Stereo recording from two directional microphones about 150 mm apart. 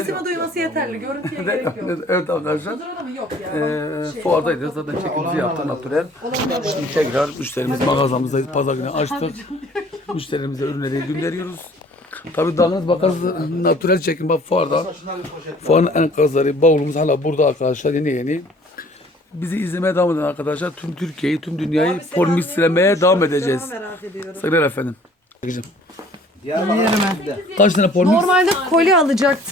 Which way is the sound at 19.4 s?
15° left (ahead or behind).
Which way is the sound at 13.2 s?
75° left (ahead or behind).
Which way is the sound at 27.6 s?
55° left (ahead or behind).